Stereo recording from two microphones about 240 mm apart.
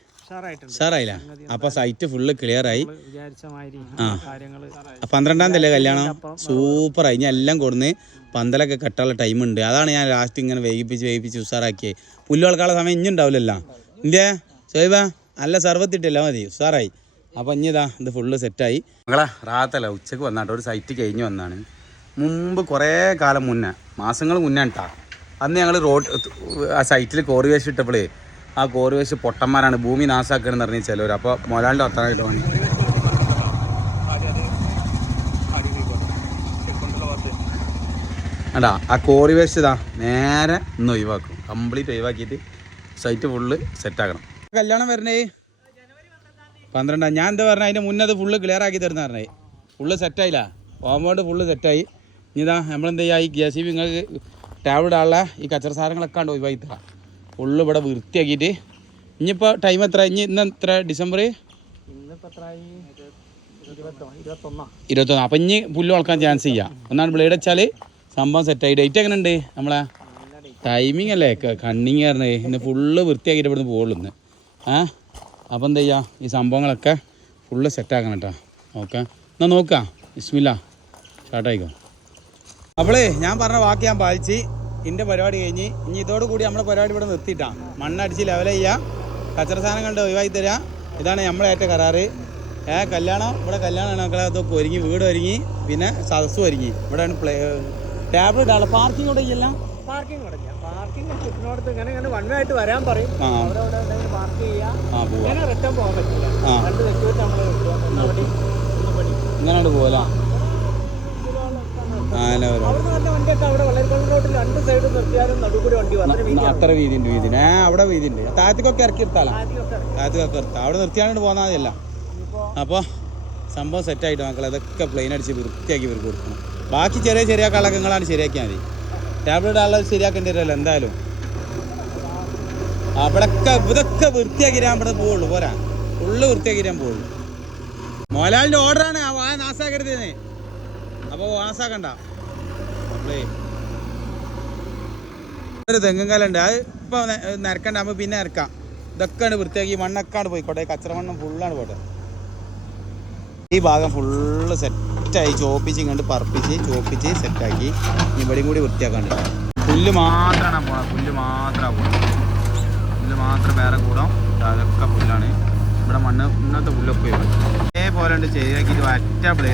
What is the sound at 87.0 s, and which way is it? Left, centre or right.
Speech, right.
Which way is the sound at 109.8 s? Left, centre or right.
Centre.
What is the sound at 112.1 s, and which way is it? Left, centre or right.
Vehicle, centre.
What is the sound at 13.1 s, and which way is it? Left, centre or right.
Speech, right.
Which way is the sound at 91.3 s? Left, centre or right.
Right.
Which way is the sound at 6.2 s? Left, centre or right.
Centre.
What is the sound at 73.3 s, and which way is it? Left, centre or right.
Speech, right.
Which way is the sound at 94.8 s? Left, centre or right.
Right.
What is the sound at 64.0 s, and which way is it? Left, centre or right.
Speech, centre.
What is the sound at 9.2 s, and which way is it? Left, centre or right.
A man's voice, centre.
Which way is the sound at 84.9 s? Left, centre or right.
Right.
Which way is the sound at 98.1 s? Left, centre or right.
Right.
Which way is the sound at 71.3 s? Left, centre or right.
Right.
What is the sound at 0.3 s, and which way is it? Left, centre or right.
A man's voice, centre.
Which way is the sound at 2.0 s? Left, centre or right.
Right.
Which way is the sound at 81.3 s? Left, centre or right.
Right.